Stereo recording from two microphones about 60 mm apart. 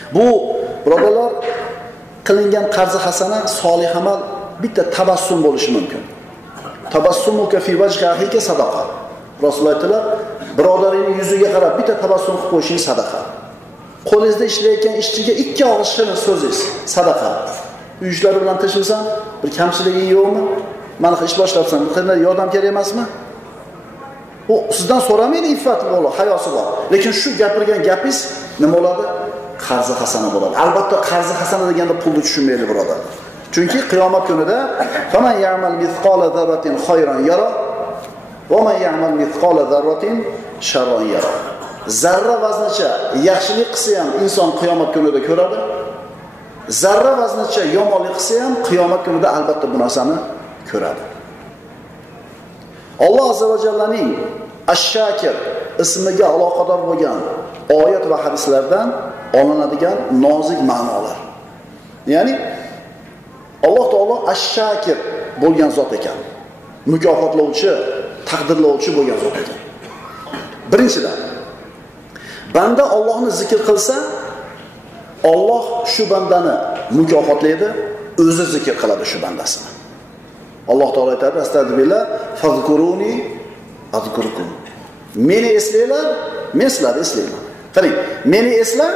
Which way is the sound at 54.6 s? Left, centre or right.
Centre.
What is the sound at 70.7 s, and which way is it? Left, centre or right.
A man's voice, centre.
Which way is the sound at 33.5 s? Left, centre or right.
Centre.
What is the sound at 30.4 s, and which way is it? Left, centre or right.
A man's voice, centre.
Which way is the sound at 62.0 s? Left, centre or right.
Centre.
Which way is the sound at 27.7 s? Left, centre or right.
Centre.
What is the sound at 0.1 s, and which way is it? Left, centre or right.
A man's voice, centre.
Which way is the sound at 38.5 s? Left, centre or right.
Centre.